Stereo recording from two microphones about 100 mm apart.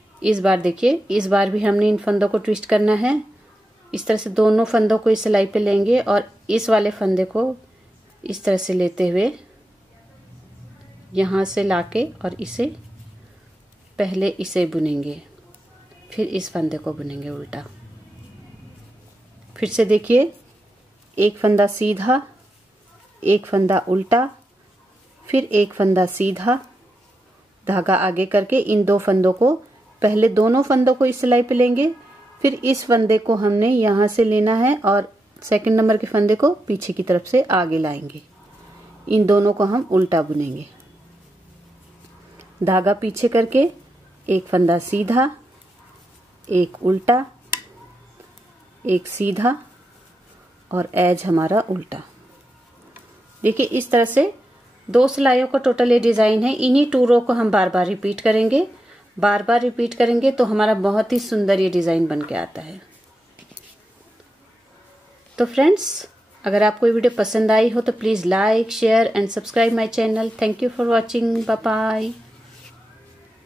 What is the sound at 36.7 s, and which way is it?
Speech, 25° right (ahead or behind).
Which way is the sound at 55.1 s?
5° right (ahead or behind).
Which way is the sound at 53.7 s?
20° right (ahead or behind).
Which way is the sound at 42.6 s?
25° right (ahead or behind).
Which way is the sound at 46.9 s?
25° right (ahead or behind).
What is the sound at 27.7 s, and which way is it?
A woman's voice, 20° right (ahead or behind).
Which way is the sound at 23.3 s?
25° right (ahead or behind).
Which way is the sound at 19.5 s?
10° right (ahead or behind).